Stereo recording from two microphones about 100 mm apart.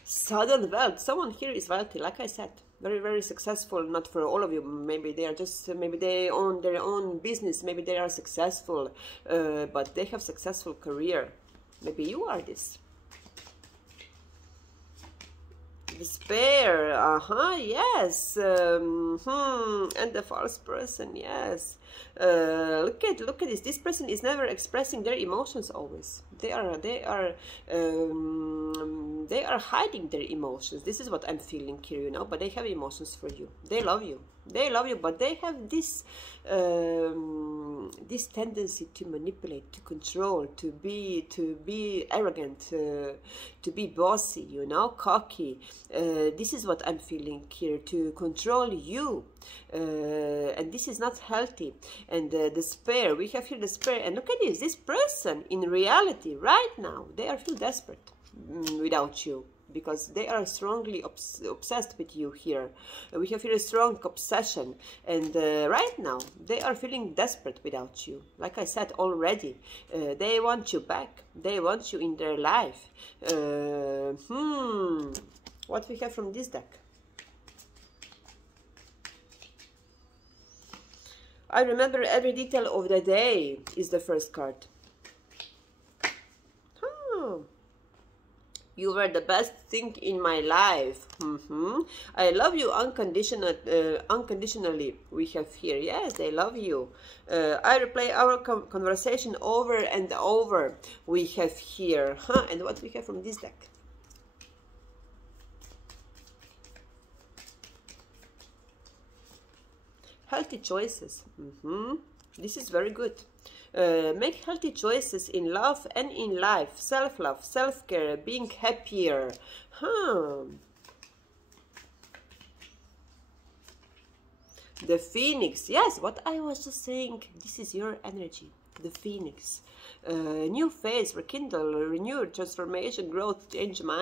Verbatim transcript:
Southern Wealth. Someone here is wealthy, like I said. Very, very successful. Not for all of you. Maybe they are just, maybe they own their own business. Maybe they are successful, uh, but they have successful career. Maybe you are this. Despair. Uh-huh, yes. Um, hmm. And the false person, yes. Uh, look at look at this. This person is never expressing their emotions always. They are they are um, they are hiding their emotions. This is what I'm feeling here, you know. But they have emotions for you. They love you. They love you. But they have this um, this tendency to manipulate, to control, to be to be arrogant, uh, to be bossy, you know, cocky. Uh, this is what I'm feeling here. To control you, uh, and this is not healthy. And uh, despair, we have here despair, and look at this, this person in reality right now, they are feel desperate mm, without you, because they are strongly obs obsessed with you here. Uh, we have here a strong obsession, and uh, right now they are feeling desperate without you. Like I said already, uh, they want you back, they want you in their life. Uh, hmm, what we have from this deck? I remember every detail of the day is the first card. Oh. You were the best thing in my life. Mm-hmm. I love you unconditional, uh, unconditionally. We have here. Yes, they love you. Uh, I replay our conversation over and over. We have here. Huh? And what we have from this deck? Healthy choices. Mm-hmm. This is very good. Uh, make healthy choices in love and in life. Self-love, self-care, being happier. Huh. The Phoenix. Yes, what I was just saying. This is your energy. The Phoenix. Uh, new phase, rekindle, renewed, transformation, growth, change mind.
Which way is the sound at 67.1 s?
15° left (ahead or behind).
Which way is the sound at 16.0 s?
15° left (ahead or behind).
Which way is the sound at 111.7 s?
25° left (ahead or behind).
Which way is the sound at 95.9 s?
15° left (ahead or behind).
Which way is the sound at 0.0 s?
20° left (ahead or behind).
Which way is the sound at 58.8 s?
15° left (ahead or behind).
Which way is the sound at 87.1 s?
10° right (ahead or behind).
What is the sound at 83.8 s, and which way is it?
A woman's voice, 15° left (ahead or behind).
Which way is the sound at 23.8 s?
15° left (ahead or behind).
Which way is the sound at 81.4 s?
15° left (ahead or behind).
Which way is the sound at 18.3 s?
15° left (ahead or behind).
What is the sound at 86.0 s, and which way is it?
Finger snapping, 20° right (ahead or behind).